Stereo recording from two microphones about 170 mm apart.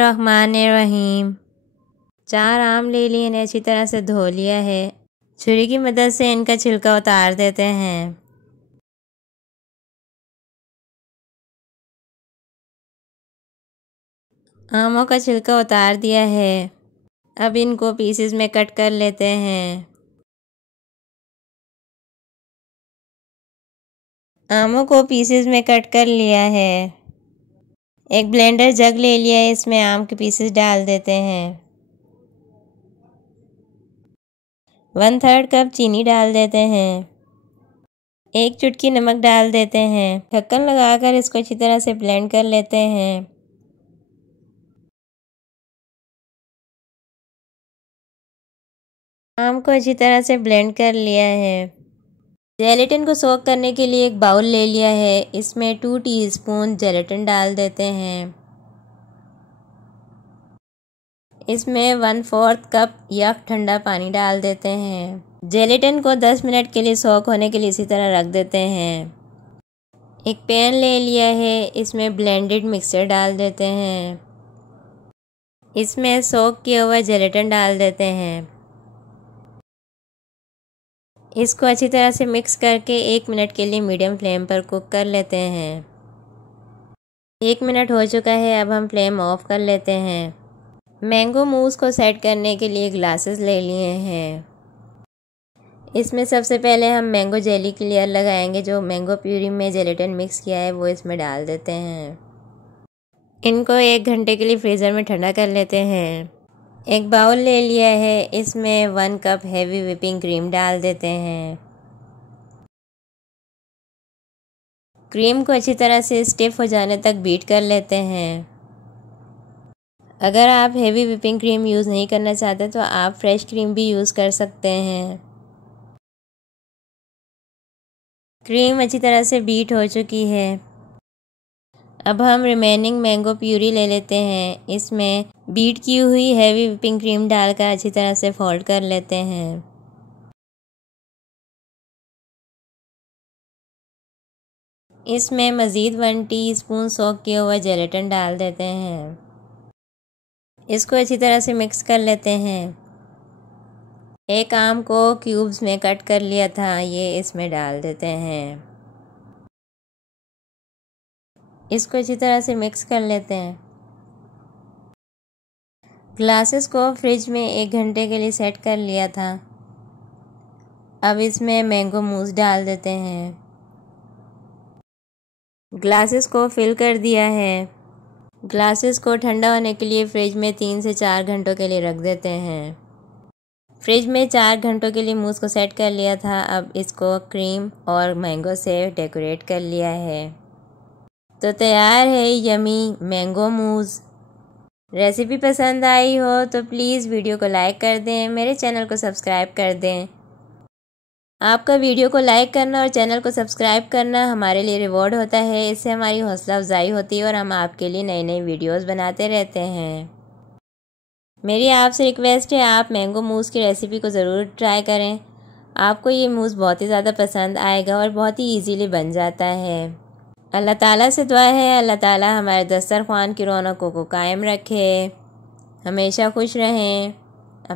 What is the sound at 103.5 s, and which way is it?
A woman's voice, 40° left (ahead or behind).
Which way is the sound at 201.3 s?
30° left (ahead or behind).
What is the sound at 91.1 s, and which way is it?
A woman's voice, 35° left (ahead or behind).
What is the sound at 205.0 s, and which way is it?
A woman's voice, 25° left (ahead or behind).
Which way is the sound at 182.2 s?
30° left (ahead or behind).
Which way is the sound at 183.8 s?
30° left (ahead or behind).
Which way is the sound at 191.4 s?
30° left (ahead or behind).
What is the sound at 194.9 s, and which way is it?
A woman's voice, 25° left (ahead or behind).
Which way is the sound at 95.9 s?
25° left (ahead or behind).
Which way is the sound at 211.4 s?
35° left (ahead or behind).